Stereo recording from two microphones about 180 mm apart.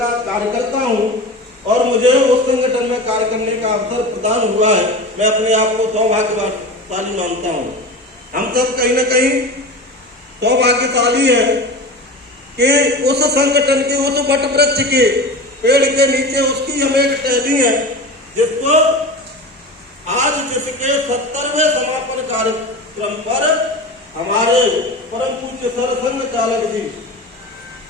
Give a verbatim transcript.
कार्यकर्ता हूँ और मुझे उस संगठन में कार्य करने का अवसर प्रदान हुआ है। मैं अपने आप को सौभाग्यशाली मानता हूँ। हम सब कहीं न कहीं सौभाग्यशाली है कि उस संगठन के, उस वट वृक्ष के पेड़ के नीचे उसकी हम एक टहनी है, जिसको आज जिसके सत्तरवें समापन कार्यक्रम पर हमारे परम पूज्य सरसंघ चालक जी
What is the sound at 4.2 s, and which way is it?
A man's voice, 40° right (ahead or behind).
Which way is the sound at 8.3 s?
55° right (ahead or behind).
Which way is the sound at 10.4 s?
70° right (ahead or behind).